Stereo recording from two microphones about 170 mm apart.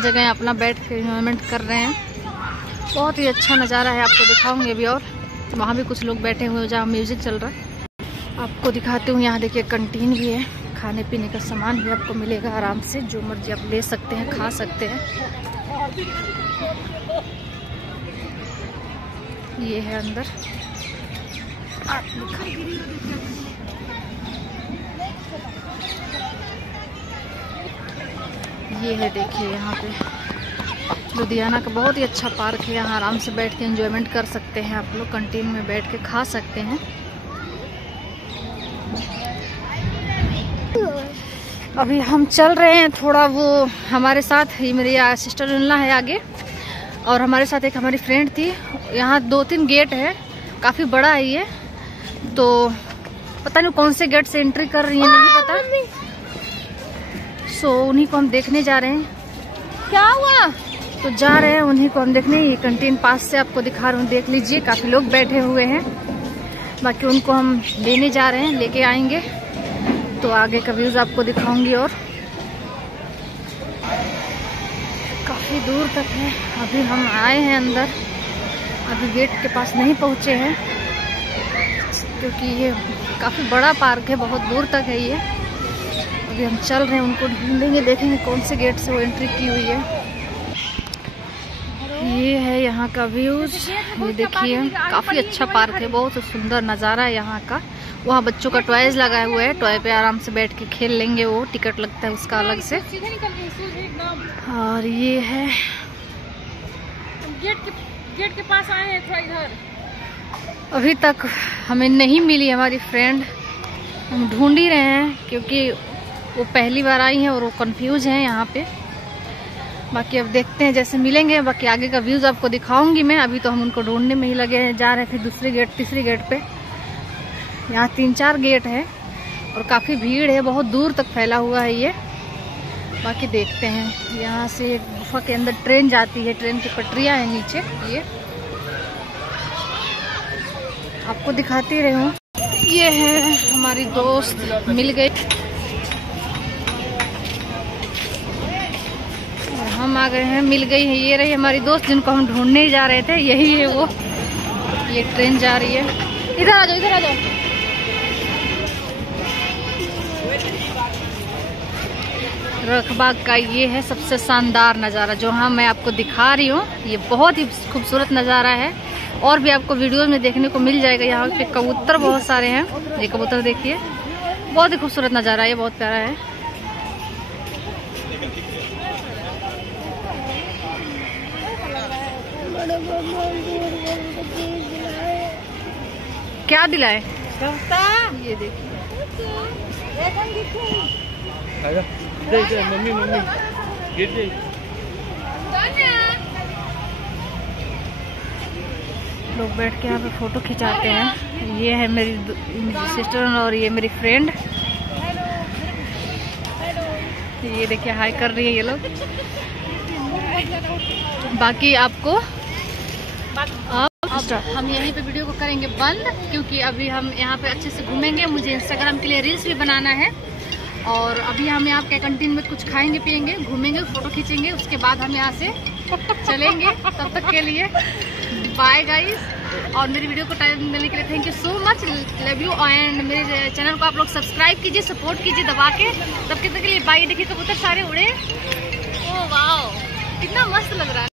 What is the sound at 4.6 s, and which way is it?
Speech, centre (ahead or behind).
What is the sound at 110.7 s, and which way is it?
Speech, 5° left (ahead or behind).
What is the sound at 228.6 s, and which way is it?
Speech, 20° left (ahead or behind).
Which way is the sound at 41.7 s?
10° left (ahead or behind).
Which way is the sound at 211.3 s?
5° left (ahead or behind).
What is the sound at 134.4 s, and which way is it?
Speech, 15° left (ahead or behind).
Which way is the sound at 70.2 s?
10° left (ahead or behind).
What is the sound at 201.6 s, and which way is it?
Speech, 10° left (ahead or behind).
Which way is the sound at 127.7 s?
15° left (ahead or behind).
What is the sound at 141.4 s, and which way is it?
Speech, 15° left (ahead or behind).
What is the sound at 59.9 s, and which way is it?
Speech, 25° left (ahead or behind).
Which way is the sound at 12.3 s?
Centre (ahead or behind).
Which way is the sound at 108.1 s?
90° left.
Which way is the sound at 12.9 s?
10° left (ahead or behind).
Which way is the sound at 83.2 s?
Centre (ahead or behind).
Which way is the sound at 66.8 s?
10° left (ahead or behind).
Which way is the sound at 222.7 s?
15° left (ahead or behind).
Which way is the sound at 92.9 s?
15° right (ahead or behind).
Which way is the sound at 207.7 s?
5° left (ahead or behind).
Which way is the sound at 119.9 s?
Centre (ahead or behind).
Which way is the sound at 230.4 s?
15° left (ahead or behind).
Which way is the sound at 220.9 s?
20° left (ahead or behind).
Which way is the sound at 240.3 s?
20° left (ahead or behind).